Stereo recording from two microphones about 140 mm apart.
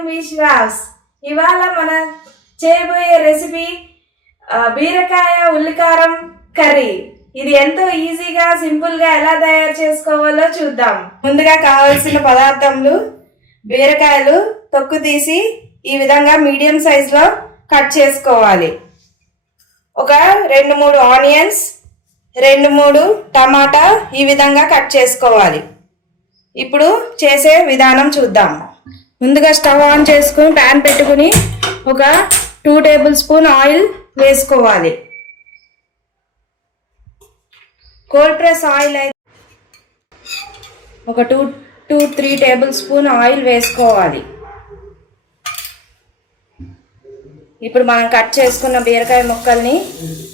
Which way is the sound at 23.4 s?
45° left (ahead or behind).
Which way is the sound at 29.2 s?
90° left.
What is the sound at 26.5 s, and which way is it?
A woman's voice, 90° left.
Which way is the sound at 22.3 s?
80° left.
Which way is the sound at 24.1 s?
70° left (ahead or behind).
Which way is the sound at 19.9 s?
85° left.